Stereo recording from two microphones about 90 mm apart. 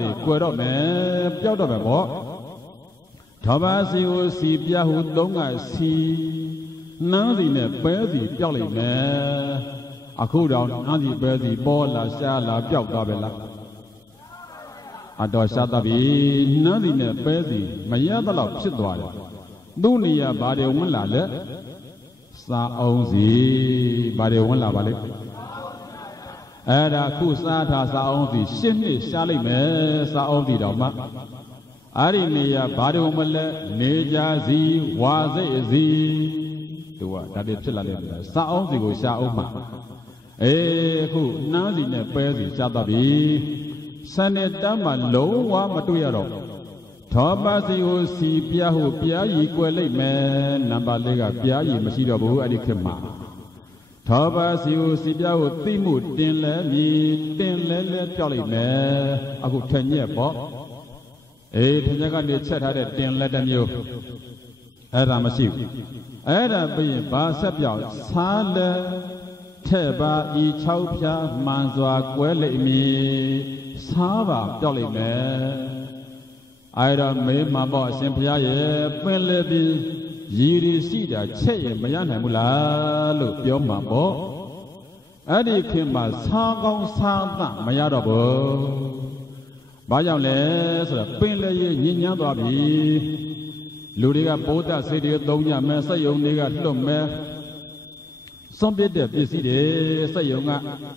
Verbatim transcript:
ကွယ်တော့မယ်ပျောက်တော့မယ်ပေါ့ထောပါစီကိုစီပြဟုသုံးကစီနန်းစီနဲ့ပဲစီပျောက်လိမ့်မယ်အခုတော့နန်းစီပဲစီပေါ်လာရှားလာပျောက်သွားပဲလားအတော်ရှားသပြီနန်းစီနဲ့ပဲစီမရသလောက်ဖြစ်သွားတယ်သူ့နေရာဘာတွေဝင်လာလဲစာအောင်စီဘာတွေဝင်လာပါလဲအဲ့ဒါခုစားထားစာအောင်စီရှင်းနှစ်ရှားလိုက်မယ်စာအောင်စီတော့မှအဲ့ဒီနေရာဘာတွေမလဲနေကြစီဝါစိတ်စီသူကဒါတွေဖြစ်လာတယ်စာအောင်စီကိုရှားအောင်မှာအေးအခုနန်းစီနဲ့ပဲစီရှားသွားပြီစနေတမ်းမှာလုံးဝမတွေ့ရတော့ထောပါစီကိုစီပြဟုပြားရီကွယ်လိုက်မယ်နံပါတ်လေးကပြားရီမရှိတော့ဘူးအဲ့ဒီခေတ်မှာထောပါစီကိုစီပြဟုသိမှုတင်လဲမြည်တင်လဲလဲပြောက်လိုက်မယ်အခုထညက်ပေါ့အေးထညက်ကနေချက်ထားတဲ့တင်လဲတစ်မျိုးအဲ့ဒါမရှိဘူးအဲ့ဒါပြီးရင်ဘာဆက်ပြောက်ဆားလဲထဲ့ပါဤ၆ဖြာမှန်စွာကွဲလိုက်မည်ဆားပါပြောက်လိုက်မယ်အဲ့တော့မေးမှာပေါ့အရှင်ဘုရားရဲ့ပင်လေပြီးရည်ရည်ရှိတာချက်ရင်မရနိုင်ဘူးလားလို့ပြောမှာပေါ့အဲ့ဒီခင်မှာစားကောင်းစားသမရတော့ဘူးဘာကြောင့်လဲဆိုတော့ပင်လေရညဉ့်ညမ်းသွားပြီလူတွေကပိုးတတ်စိတ်တွေသုံးကြမယ်စက်ယုံတွေကလွတ်မယ်စွန့်ပစ်တဲ့ပစ္စည်းတွေစက်ယုံက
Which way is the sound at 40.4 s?
40° left (ahead or behind).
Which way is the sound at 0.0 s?
40° left (ahead or behind).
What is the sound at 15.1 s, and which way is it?
A man's voice, 40° left (ahead or behind).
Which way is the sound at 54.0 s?
40° left (ahead or behind).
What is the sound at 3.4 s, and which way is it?
A man's voice, 40° left (ahead or behind).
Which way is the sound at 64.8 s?
40° left (ahead or behind).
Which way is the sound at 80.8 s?
40° left (ahead or behind).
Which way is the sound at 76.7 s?
40° left (ahead or behind).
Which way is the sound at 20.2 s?
40° left (ahead or behind).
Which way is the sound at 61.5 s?
40° left (ahead or behind).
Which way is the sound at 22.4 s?
40° left (ahead or behind).